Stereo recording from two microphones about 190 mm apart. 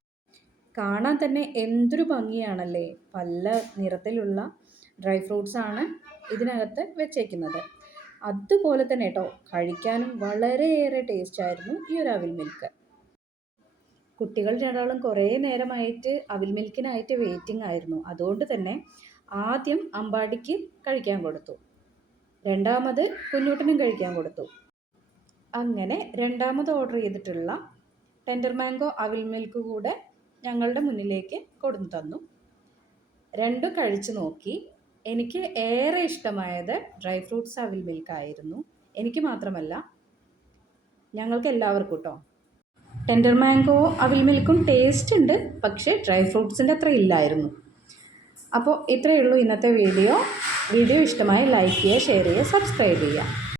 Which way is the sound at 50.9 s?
15° right (ahead or behind).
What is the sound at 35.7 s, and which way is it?
A woman's voice, 15° right (ahead or behind).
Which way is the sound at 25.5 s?
20° right (ahead or behind).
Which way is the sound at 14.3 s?
20° right (ahead or behind).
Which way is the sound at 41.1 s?
15° right (ahead or behind).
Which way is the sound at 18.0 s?
20° right (ahead or behind).